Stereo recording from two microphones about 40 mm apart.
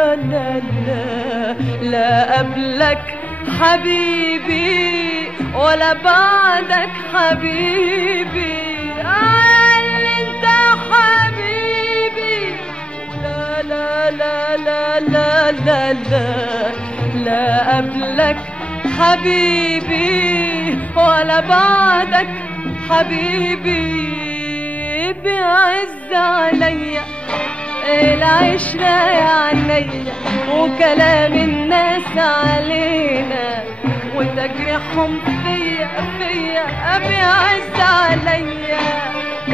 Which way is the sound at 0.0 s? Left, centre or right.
Left.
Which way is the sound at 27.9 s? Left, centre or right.
Left.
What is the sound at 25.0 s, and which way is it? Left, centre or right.
Music, left.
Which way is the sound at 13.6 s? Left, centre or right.
Left.